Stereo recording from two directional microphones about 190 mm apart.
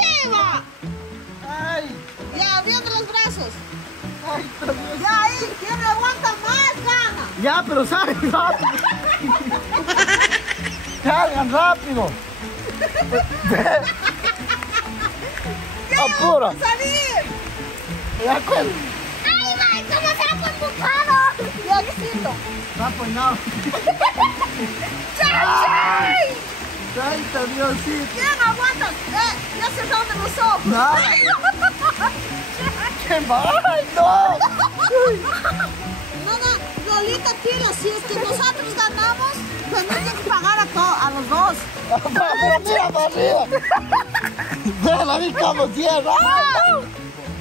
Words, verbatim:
¡Arriba! ¡Ay! Ya, abriendo los brazos. ¡Ay, también! ¡Ya ahí! ¿Quién me aguanta más, gana? Ya, pero salgan rápido. ¡Salgan rápido! ¡Apura! ¡Salir! Ya, ¿cuál? ¡Ay, va! ¿Cómo se ha empujado? Ya, ¿qué siento? Está apoyado. ¡Chay! ¡Ay, Dios, sí! ¿Quién aguanta? Eh, ya cerraron los ojos. ¡Nada! ¡Qué mal! ¡No! No, no, Lolita, tira. Si es que nosotros ganamos, tenemos que pagar a, to a los dos. ¡Pero mira para arriba! ¡Mira, la vi como tierra!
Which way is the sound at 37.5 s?
30° right (ahead or behind).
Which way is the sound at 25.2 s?
5° right (ahead or behind).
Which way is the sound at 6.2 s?
20° left (ahead or behind).